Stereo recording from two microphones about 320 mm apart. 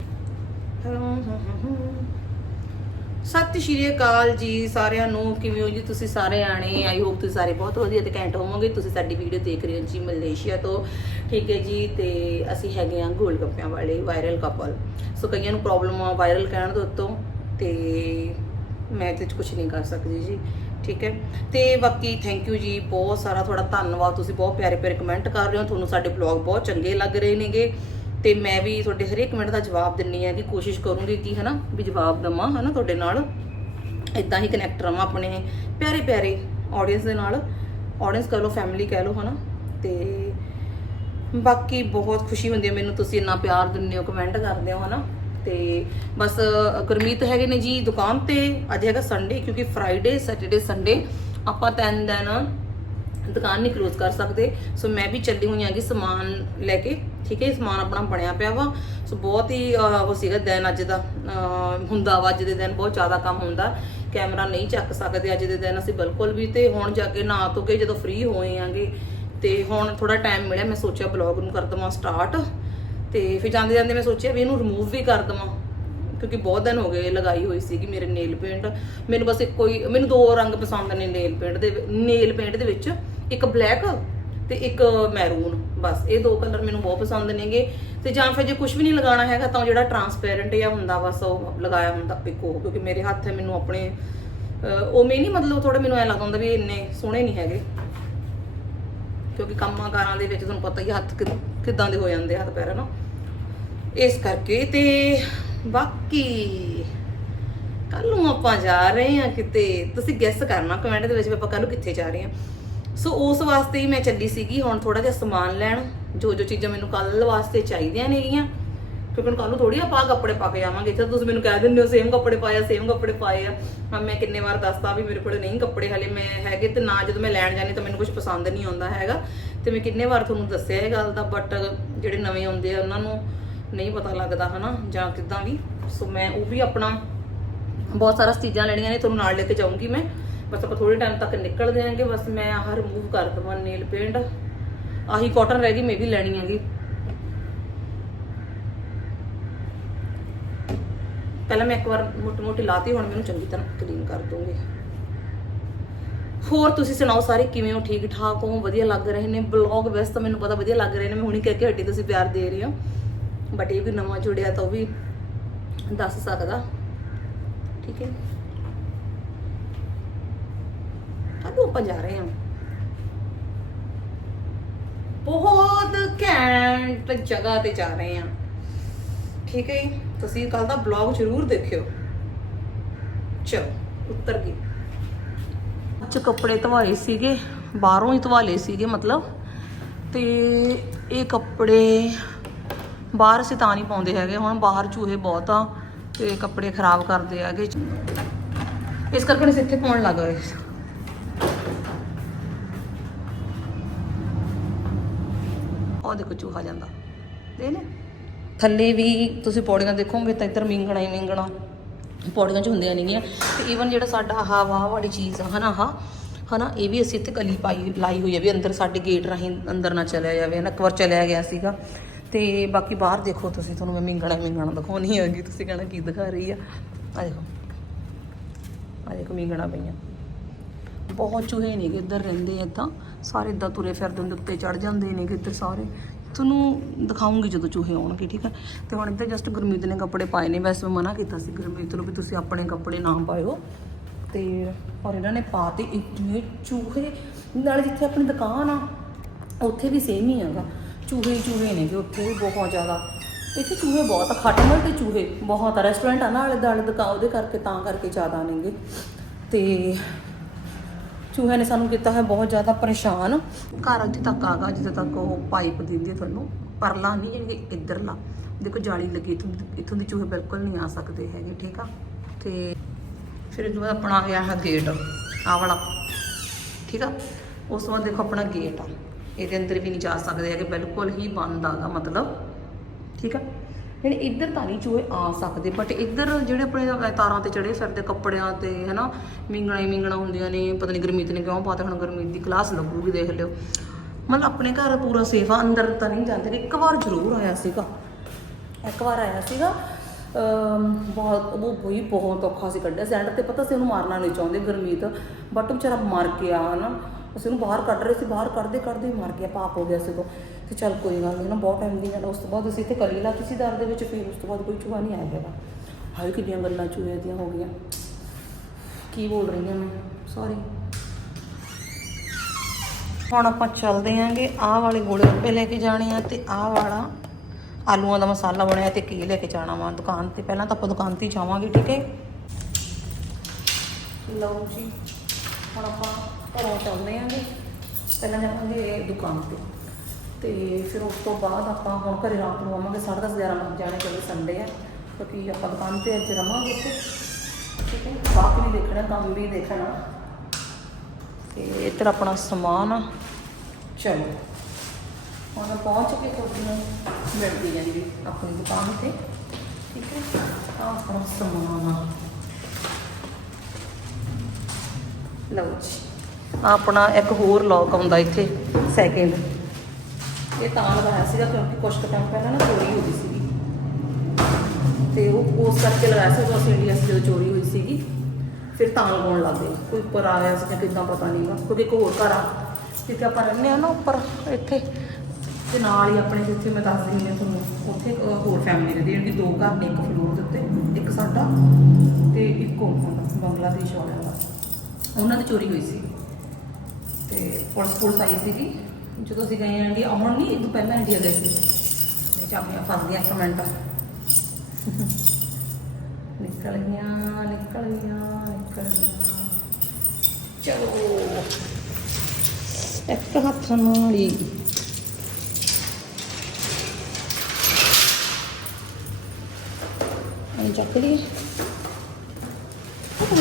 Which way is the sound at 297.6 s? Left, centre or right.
Centre.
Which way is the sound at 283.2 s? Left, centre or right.
Centre.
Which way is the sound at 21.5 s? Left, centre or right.
Centre.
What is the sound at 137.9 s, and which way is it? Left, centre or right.
A woman's voice, centre.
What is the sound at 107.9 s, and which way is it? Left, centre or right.
A woman's voice, centre.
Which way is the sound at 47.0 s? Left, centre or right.
Centre.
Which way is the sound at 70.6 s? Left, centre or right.
Centre.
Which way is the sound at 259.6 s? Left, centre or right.
Centre.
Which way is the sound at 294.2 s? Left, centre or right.
Centre.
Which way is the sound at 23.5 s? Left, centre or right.
Centre.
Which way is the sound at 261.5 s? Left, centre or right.
Centre.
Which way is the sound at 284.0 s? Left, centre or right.
Centre.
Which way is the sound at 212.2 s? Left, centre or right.
Centre.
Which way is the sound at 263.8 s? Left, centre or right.
Centre.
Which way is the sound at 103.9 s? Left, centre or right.
Centre.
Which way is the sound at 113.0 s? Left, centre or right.
Centre.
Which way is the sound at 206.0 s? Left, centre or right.
Centre.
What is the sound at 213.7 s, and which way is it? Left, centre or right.
A woman's voice, centre.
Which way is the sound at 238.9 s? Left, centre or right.
Centre.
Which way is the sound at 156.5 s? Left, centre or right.
Centre.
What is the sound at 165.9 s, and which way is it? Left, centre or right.
Speech, centre.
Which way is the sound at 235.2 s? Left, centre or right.
Centre.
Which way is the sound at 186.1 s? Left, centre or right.
Centre.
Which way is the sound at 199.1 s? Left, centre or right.
Centre.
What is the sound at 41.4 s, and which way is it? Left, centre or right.
A woman's voice, centre.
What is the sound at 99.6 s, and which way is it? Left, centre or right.
A woman's voice, centre.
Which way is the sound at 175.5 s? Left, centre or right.
Centre.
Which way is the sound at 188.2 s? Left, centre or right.
Centre.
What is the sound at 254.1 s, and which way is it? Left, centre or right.
Speech, centre.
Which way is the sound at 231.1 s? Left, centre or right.
Centre.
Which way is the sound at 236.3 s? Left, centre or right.
Centre.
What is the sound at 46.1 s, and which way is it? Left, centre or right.
A woman's voice, centre.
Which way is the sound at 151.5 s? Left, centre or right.
Centre.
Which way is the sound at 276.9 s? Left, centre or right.
Centre.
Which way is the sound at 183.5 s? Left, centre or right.
Centre.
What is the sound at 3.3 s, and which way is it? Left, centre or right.
A woman's voice, centre.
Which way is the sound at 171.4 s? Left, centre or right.
Centre.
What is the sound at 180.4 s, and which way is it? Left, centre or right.
Speech, centre.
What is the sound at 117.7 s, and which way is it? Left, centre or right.
A woman's voice, centre.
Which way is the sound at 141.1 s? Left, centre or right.
Centre.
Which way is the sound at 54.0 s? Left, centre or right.
Centre.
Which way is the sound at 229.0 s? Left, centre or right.
Centre.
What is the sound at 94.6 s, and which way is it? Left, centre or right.
A woman's voice, centre.